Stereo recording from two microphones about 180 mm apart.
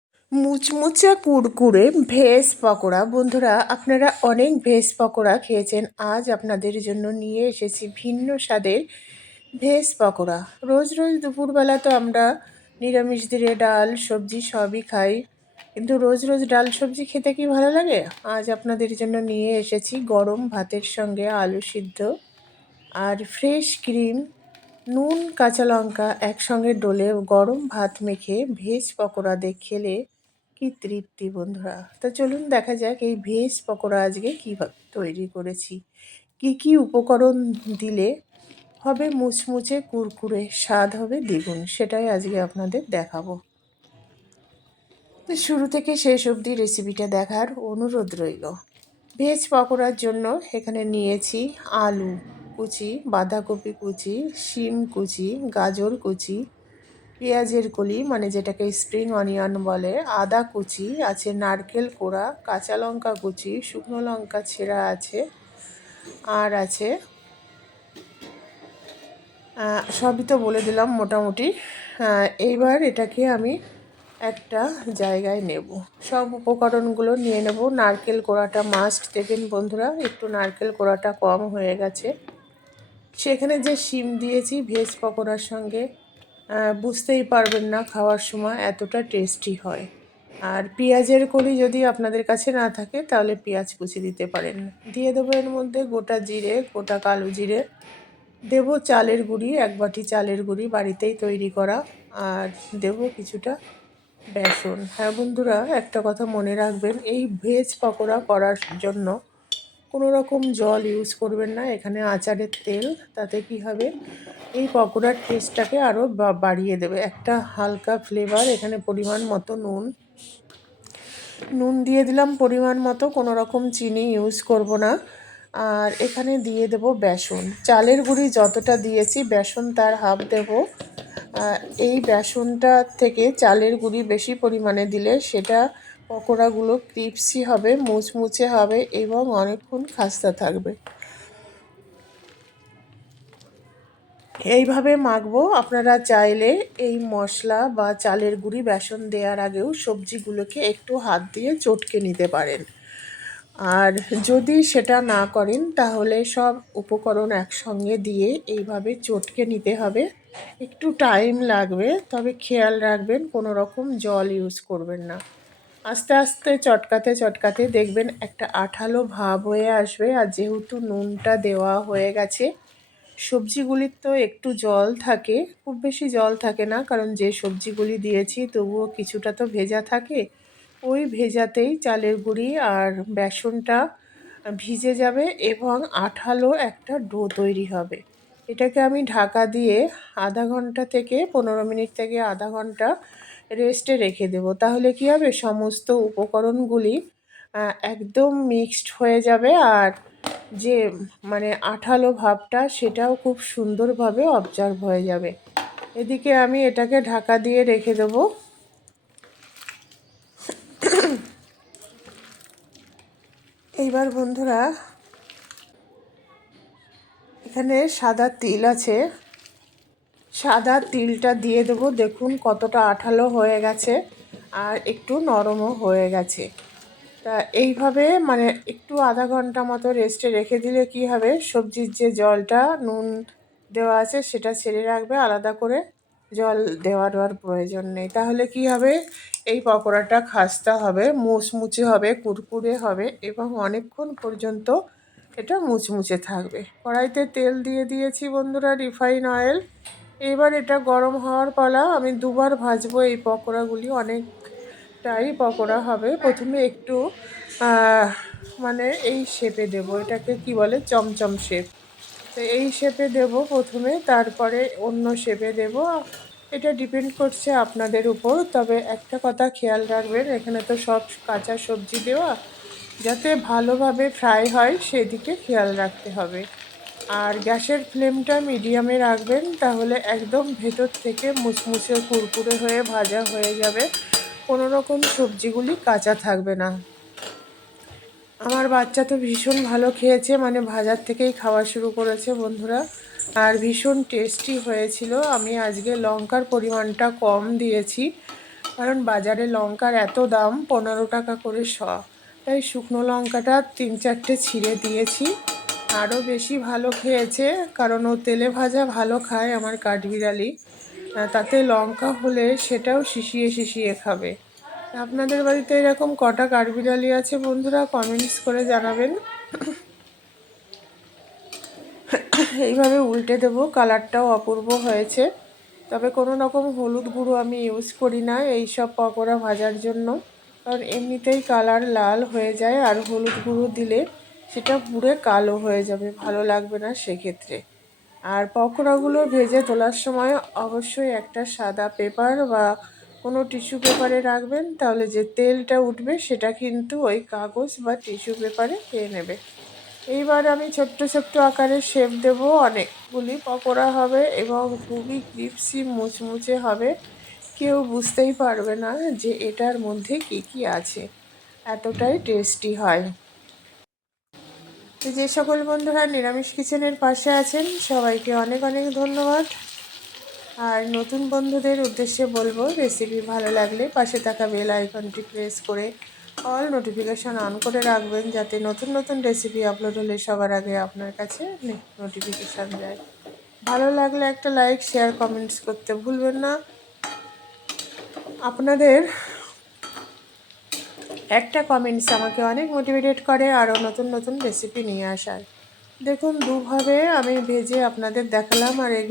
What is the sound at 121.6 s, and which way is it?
Speech, 10° left (ahead or behind).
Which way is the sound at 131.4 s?
20° left (ahead or behind).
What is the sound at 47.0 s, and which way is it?
A woman's voice, 20° left (ahead or behind).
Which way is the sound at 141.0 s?
15° left (ahead or behind).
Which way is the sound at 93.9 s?
15° left (ahead or behind).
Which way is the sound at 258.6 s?
10° left (ahead or behind).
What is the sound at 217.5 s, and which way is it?
A woman's voice, 15° left (ahead or behind).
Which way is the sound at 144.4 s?
15° left (ahead or behind).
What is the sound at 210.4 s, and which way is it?
Cough, 15° left (ahead or behind).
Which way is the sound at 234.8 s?
10° left (ahead or behind).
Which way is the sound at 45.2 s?
15° left (ahead or behind).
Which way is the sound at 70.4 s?
10° left (ahead or behind).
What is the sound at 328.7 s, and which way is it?
Speech, 10° left (ahead or behind).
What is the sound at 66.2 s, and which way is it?
A woman's voice, 15° left (ahead or behind).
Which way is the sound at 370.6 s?
15° left (ahead or behind).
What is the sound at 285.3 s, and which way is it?
A woman's voice, 10° left (ahead or behind).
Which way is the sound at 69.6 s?
15° left (ahead or behind).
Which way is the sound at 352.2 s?
10° left (ahead or behind).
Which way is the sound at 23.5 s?
10° left (ahead or behind).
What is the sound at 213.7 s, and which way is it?
A woman's voice, 15° left (ahead or behind).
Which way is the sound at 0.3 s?
Centre (ahead or behind).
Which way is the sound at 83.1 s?
15° left (ahead or behind).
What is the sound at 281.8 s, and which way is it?
A woman's voice, 10° left (ahead or behind).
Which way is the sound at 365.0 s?
15° left (ahead or behind).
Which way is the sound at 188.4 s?
10° left (ahead or behind).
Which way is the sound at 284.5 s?
5° left (ahead or behind).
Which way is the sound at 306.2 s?
10° left (ahead or behind).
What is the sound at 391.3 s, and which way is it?
Speech, 10° left (ahead or behind).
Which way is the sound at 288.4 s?
10° left (ahead or behind).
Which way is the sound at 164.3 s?
10° left (ahead or behind).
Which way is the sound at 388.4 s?
10° left (ahead or behind).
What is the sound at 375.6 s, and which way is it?
Speech, 15° left (ahead or behind).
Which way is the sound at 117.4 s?
15° left (ahead or behind).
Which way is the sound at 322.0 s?
5° left (ahead or behind).